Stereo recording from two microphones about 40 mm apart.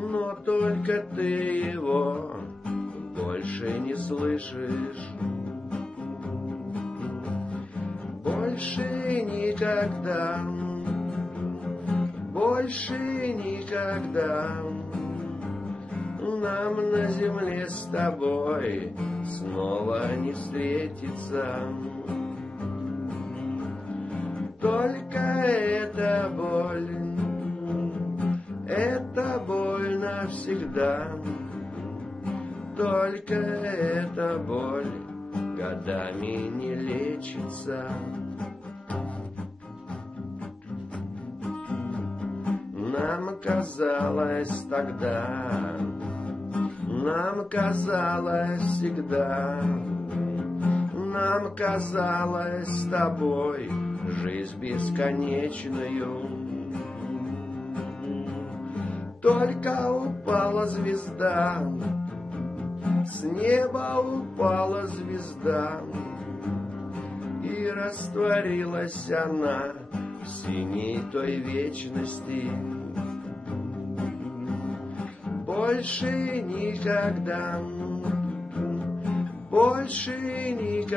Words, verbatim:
Но только ты его больше не слышишь. Больше никогда, больше никогда нам на земле с тобой снова не встретиться. Только эта боль, эта боль навсегда. Только эта боль годами не лечится. Нам казалось тогда, нам казалось всегда, нам казалось с тобой жизнь бесконечную. Только упала звезда, с неба упала звезда, и растворилась она в синей той вечности. Больше никогда, больше никогда.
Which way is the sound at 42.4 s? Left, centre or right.
Left.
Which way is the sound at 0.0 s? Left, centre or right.
Left.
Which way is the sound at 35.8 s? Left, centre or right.
Left.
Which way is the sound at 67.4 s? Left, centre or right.
Left.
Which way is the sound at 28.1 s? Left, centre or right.
Left.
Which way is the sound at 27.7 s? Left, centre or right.
Left.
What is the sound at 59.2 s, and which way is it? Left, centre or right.
Music, left.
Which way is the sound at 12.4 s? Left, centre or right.
Left.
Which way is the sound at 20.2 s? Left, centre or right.
Left.